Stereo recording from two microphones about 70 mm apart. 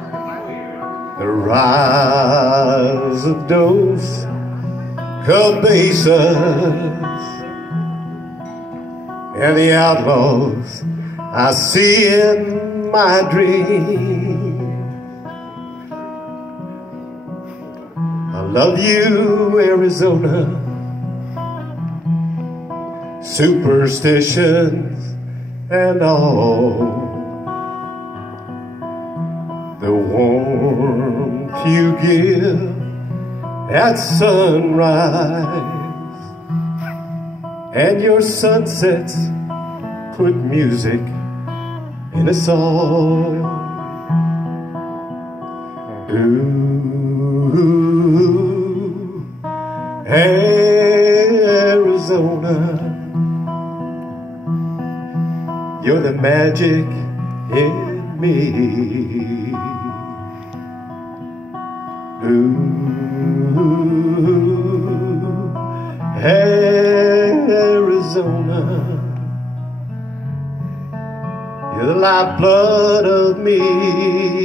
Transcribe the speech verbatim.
The rise of those cabezas and the outlaws I see in my dream. I love you, Arizona. Superstitions and all, the warmth you give at sunrise, and your sunsets put music in a song. Ooh, Arizona, you're the magic in me. Ooh, Arizona, you're the lifeblood of me.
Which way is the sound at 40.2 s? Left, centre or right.
Right.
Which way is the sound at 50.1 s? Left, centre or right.
Right.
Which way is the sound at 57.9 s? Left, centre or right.
Right.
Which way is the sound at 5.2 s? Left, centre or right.
Right.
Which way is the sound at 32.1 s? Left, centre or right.
Right.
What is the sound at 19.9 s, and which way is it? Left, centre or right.
Music, right.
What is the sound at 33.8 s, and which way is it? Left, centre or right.
Music, right.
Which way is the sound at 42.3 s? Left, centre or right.
Right.